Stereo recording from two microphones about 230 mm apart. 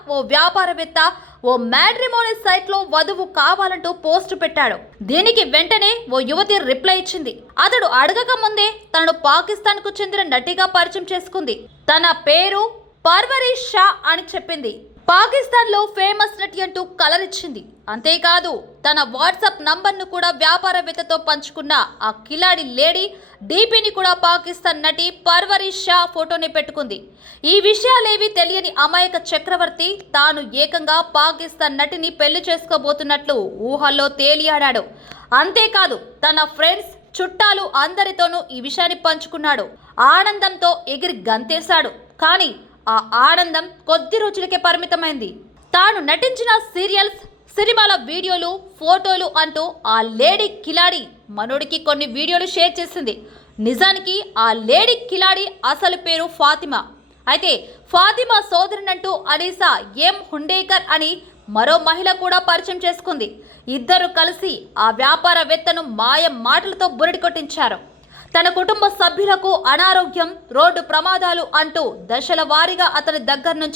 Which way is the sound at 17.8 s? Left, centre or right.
Centre.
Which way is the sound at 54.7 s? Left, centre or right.
Centre.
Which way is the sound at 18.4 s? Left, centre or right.
Centre.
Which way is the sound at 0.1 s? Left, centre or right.
Centre.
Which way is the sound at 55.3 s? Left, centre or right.
Centre.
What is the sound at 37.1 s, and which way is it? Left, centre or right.
A woman's voice, centre.